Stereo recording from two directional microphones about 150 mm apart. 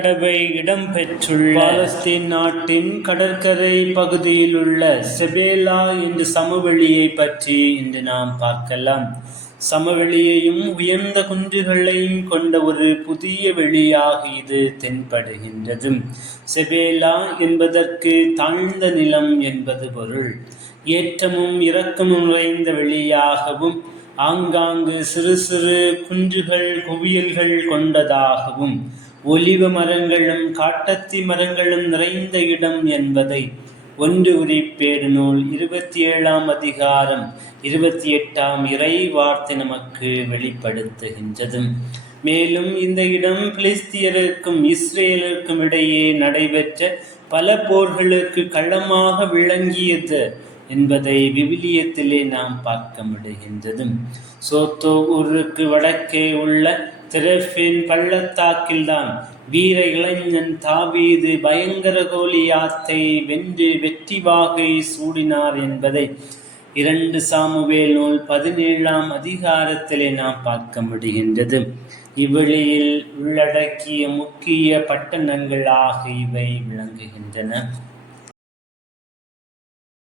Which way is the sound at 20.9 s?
40° right (ahead or behind).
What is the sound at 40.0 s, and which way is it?
Mantra, 35° right (ahead or behind).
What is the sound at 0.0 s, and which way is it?
Mantra, 45° right (ahead or behind).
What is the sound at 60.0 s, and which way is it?
Speech, 45° right (ahead or behind).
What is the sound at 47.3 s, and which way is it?
A man's voice, 40° right (ahead or behind).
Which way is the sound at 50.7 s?
40° right (ahead or behind).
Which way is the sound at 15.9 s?
25° right (ahead or behind).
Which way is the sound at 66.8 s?
50° right (ahead or behind).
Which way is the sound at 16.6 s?
35° right (ahead or behind).